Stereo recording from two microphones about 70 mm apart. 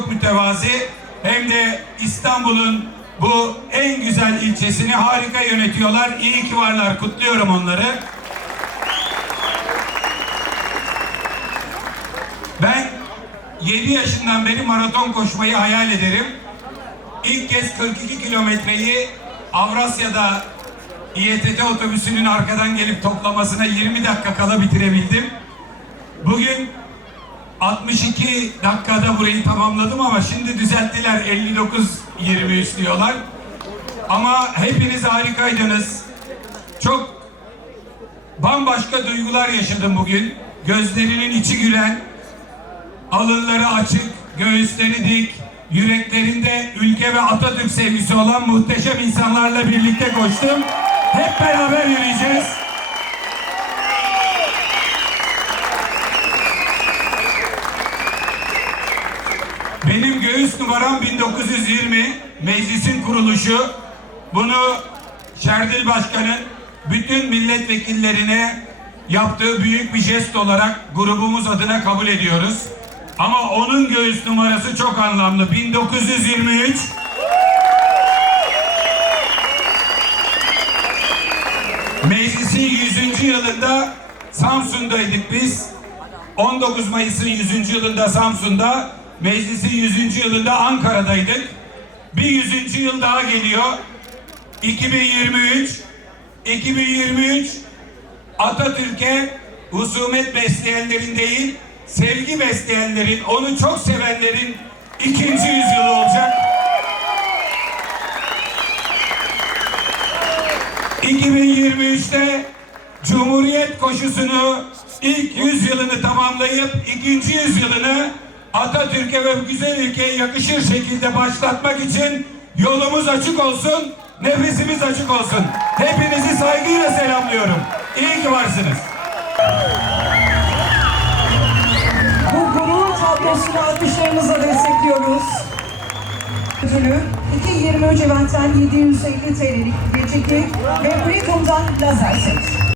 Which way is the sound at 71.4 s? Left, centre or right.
Right.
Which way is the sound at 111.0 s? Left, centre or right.
Right.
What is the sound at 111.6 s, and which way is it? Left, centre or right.
A man's voice, right.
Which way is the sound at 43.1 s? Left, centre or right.
Right.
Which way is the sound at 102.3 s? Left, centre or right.
Right.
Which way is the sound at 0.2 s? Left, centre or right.
Right.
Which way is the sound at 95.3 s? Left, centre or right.
Right.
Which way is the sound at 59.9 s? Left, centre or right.
Right.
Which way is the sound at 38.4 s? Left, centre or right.
Right.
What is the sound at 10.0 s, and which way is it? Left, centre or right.
Applause, right.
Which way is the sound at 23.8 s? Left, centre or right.
Right.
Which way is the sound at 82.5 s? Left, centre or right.
Right.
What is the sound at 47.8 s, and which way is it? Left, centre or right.
Speech, right.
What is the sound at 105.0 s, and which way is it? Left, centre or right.
A man's voice, right.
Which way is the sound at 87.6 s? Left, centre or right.
Right.